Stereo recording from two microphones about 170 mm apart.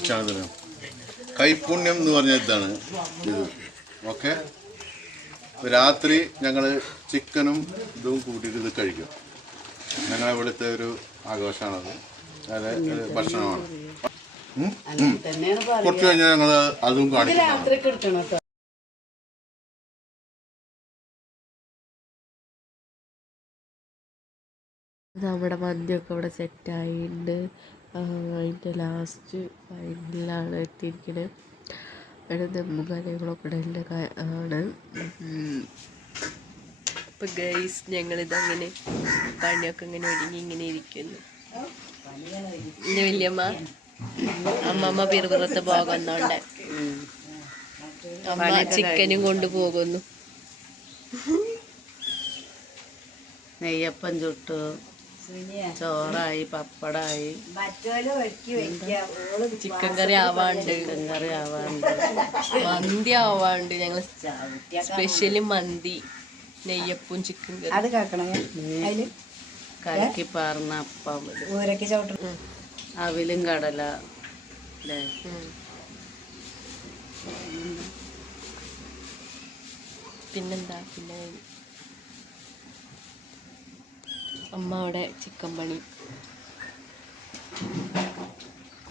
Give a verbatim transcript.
ചാണകം കൈപുണ്യം എന്ന് പറഞ്ഞ ഇതാണ് ഇത്. ഓക്കെ, രാത്രി ഞങ്ങൾ ചിക്കനും ഇതും കൂട്ടിയിട്ട് ഇത് കഴിക്കും. ഞങ്ങളെ ഇവിടുത്തെ ഒരു ആഘോഷമാണത്, അതായത് ഭക്ഷണമാണ്. കുറച്ച് കഴിഞ്ഞാൽ ഞങ്ങൾ അതും കാണിക്കും. നമ്മുടെ മന്തിയൊക്കെ ഇവിടെ സെറ്റായിട്ടുണ്ട്. അതിൻ്റെ ലാസ്റ്റ് ഫൈനലാണ് എത്തിയിരിക്കുന്നത്. അവിടെ ദമ്മും കാര്യങ്ങളൊക്കെ ഇടേണ്ട ആണ്. അപ്പം ഗൈസ് ഞങ്ങളിതങ്ങനെ പണിയൊക്കെ ഇങ്ങനെ ഒരുങ്ങി ഇങ്ങനെ ഇരിക്കുന്നു. പിന്നെ വല്യമ്മ അമ്മമ്മ പിറുപിറത്ത് പോകുന്നുണ്ട്. അമ്മ ചിക്കനും കൊണ്ടുപോകുന്നു. നെയ്യപ്പം ചുട്ടു, ചോറായി, പപ്പടായി, ചിക്കൻ കറി ആവാണ്ട് ചിക്കൻ കറി ആവാണ്ട് മന്തി ആവാണ്ട് ഞങ്ങൾ സ്പെഷ്യലി മന്തി, നെയ്യപ്പും ചിക്കൻ കറി, അത് കലക്കി പാർന്ന അപ്പം, അവിലും കടല അല്ലേ. പിന്നെന്താ, പിന്നെ അമ്മ അവിടെ ചിക്കൻ പണി.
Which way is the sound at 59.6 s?
30° right (ahead or behind).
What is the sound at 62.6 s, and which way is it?
A woman's voice, 30° right (ahead or behind).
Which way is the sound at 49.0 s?
50° right (ahead or behind).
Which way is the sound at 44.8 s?
30° right (ahead or behind).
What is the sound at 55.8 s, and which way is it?
Speech, 10° left (ahead or behind).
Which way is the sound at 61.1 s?
15° left (ahead or behind).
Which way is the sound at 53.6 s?
5° left (ahead or behind).